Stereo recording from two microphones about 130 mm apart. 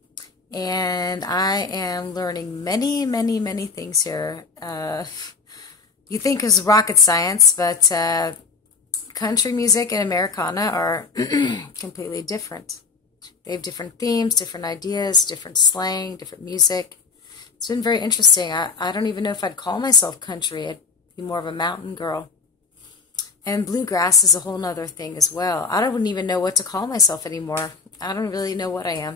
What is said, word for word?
And I am learning many, many, many things here. Uh, you think it's rocket science, but uh, country music and Americana are completely different. They have different themes, different ideas, different slang, different music. It's been very interesting. I, I don't even know if I'd call myself country. I'd be more of a mountain girl. And bluegrass is a whole nother thing as well. I don't even know what to call myself anymore. I don't really know what I am.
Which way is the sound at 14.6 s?
30° left (ahead or behind).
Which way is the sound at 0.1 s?
30° left (ahead or behind).